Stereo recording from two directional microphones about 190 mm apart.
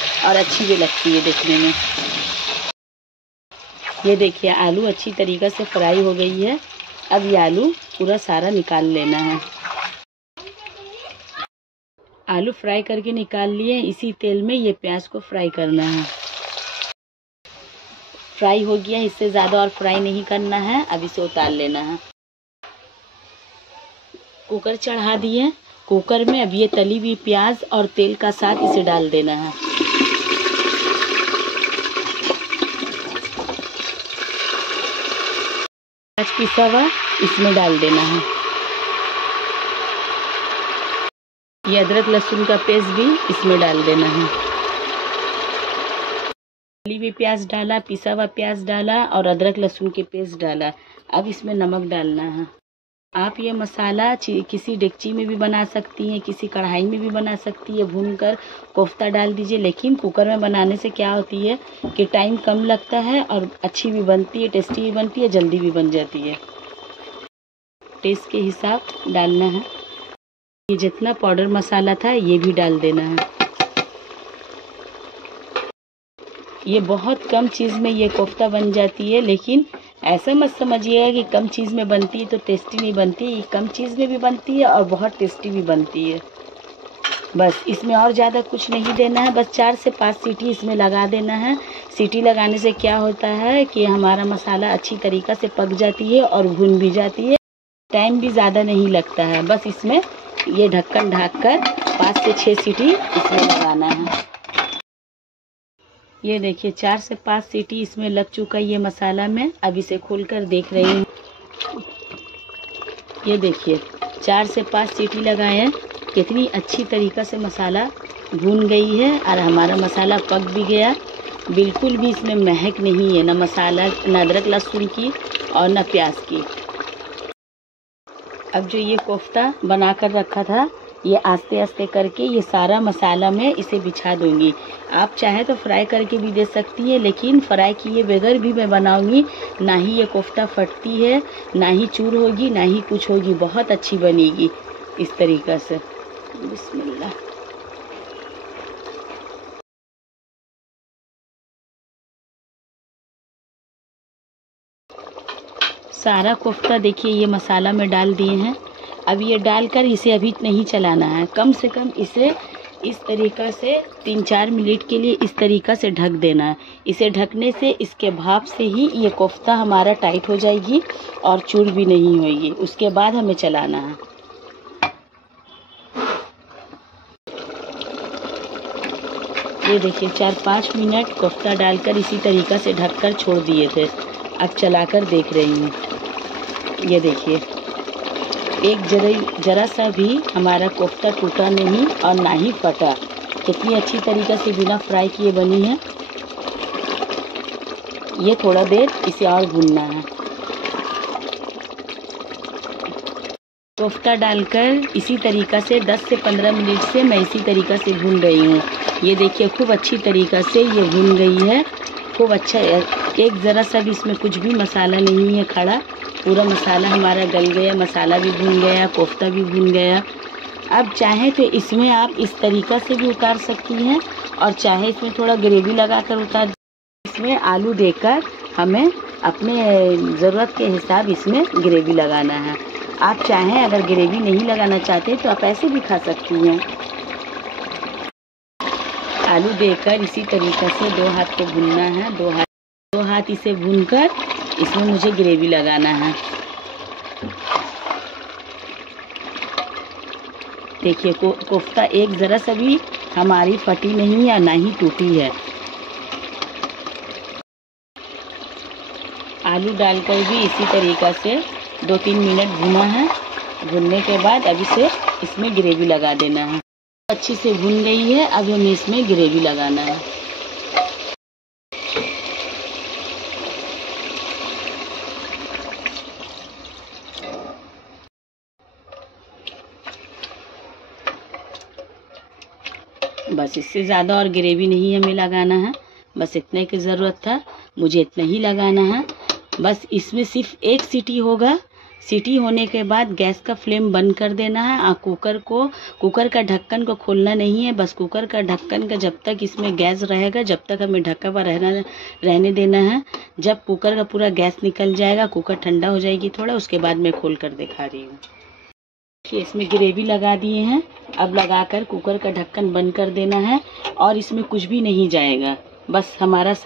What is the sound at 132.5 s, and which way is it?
Speech, 25° right (ahead or behind).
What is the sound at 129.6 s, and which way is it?
Speech, 25° right (ahead or behind).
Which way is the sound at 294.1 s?
30° right (ahead or behind).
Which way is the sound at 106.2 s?
45° right (ahead or behind).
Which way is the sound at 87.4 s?
40° right (ahead or behind).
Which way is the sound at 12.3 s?
45° right (ahead or behind).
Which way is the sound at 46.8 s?
40° right (ahead or behind).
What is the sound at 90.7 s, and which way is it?
Speech, 40° right (ahead or behind).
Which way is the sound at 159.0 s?
25° right (ahead or behind).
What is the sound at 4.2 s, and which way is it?
Speech, 40° right (ahead or behind).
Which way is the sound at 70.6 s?
45° right (ahead or behind).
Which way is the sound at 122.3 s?
40° right (ahead or behind).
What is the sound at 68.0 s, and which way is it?
Speech, 35° right (ahead or behind).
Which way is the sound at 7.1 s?
45° right (ahead or behind).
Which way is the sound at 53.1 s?
45° right (ahead or behind).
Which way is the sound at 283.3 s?
40° right (ahead or behind).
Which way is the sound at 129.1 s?
40° right (ahead or behind).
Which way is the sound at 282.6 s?
35° left (ahead or behind).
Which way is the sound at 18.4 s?
35° right (ahead or behind).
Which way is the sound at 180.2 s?
25° right (ahead or behind).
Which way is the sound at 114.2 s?
35° right (ahead or behind).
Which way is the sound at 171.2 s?
30° right (ahead or behind).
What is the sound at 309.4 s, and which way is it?
Speech, 25° right (ahead or behind).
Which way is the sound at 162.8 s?
40° right (ahead or behind).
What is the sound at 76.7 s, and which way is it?
Speech, 30° right (ahead or behind).